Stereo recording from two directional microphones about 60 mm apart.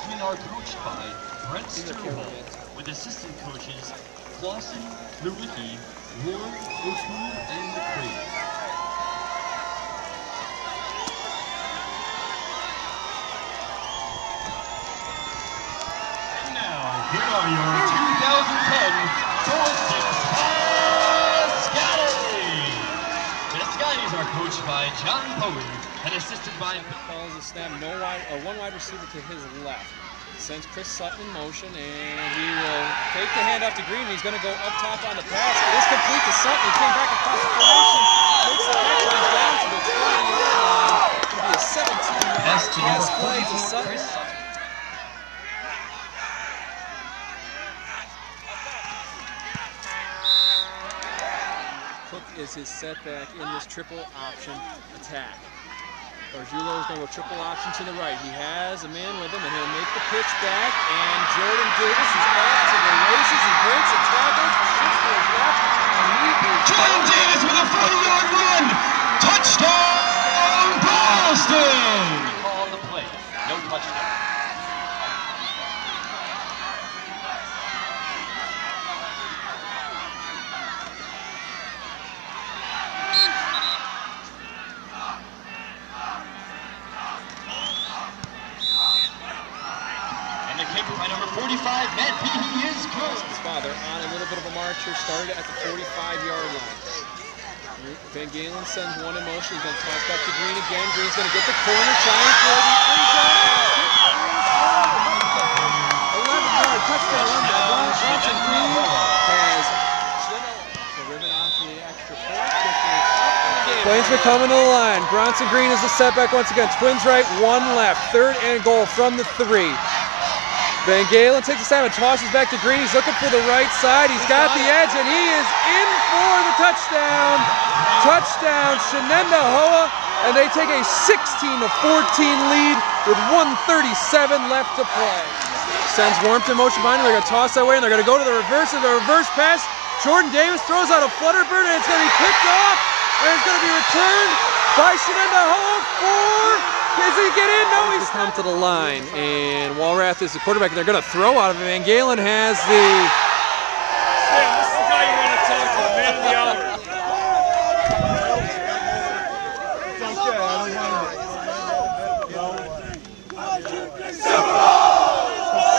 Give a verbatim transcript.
We are coached by Brent Sturhold with assistant coaches Clausen, Lewicki, Ward, Oku, and McCree. And now, here are your two thousand ten Boston Piscatties. The Piscatties are coached by John Bowen and assisted by calls a snap, no wide, or one wide receiver to his left. Sends Chris Sutton in motion, and he will take the handoff to Green. He's going to go up top on the pass. It is complete to Sutton. He came back across the formation, makes the catch, and down to the twenty-yard line. It's going to be a seventeen yard pass play to Sutton. Cook is his setback in this triple option attack. Orjulo is going to go triple option to the right. He has a man with him, and he'll make the pitch back. And Jordan Davis is off to the races. He breaks a tackle, shifts to his left, and he is Jordan Davis with a forty yard run. Touchdown, Boston! Call the play. No touchdown. By number forty-five, Matt P. He is good. His father on a little bit of a march here, started at the forty-five yard line. Van Galen sends one in motion. He's going to toss back to Green again. Green's going to get the corner, trying for the end zone. eleven yard touchdown run by Bronson Green has the ribbon onto the extra point. Flames coming to the line. Bronson Green is the setback once again. Twins right, one left. Third and goal from the three. Van Galen takes a snap and tosses back to Green. He's looking for the right side. He's got the edge, and he is in for the touchdown. Touchdown, Shenenda Hoa, and they take a sixteen to fourteen lead with one thirty-seven left to play. Sends Warmth in motion behind him. They're going to toss that way, and they're going to go to the reverse of the reverse pass. Jordan Davis throws out a flutter bird, and it's going to be picked off, and it's going to be returned by Shenenda Hoa for... Does he get in? No, he's come to the line, and Walrath is the quarterback, and they're going to throw out of it. Van Galen has the... Yeah, this is the guy you want to talk to, man of the hour. It's okay, I don't mind it.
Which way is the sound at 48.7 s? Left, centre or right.
Centre.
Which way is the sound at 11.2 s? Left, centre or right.
Right.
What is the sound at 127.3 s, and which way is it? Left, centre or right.
Speech, right.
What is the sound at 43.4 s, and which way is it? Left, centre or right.
Speech, centre.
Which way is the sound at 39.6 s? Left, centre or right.
Left.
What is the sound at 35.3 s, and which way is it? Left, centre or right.
Speech, left.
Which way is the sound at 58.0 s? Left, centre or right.
Right.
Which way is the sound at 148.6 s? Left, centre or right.
Centre.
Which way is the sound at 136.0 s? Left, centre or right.
Right.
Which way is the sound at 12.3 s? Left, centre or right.
Right.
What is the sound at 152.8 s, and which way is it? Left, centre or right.
Speech, right.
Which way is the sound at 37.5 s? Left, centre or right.
Left.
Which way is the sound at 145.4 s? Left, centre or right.
Right.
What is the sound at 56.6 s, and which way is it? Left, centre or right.
Speech, left.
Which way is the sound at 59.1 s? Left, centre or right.
Right.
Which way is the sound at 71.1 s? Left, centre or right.
Right.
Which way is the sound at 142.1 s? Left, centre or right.
Right.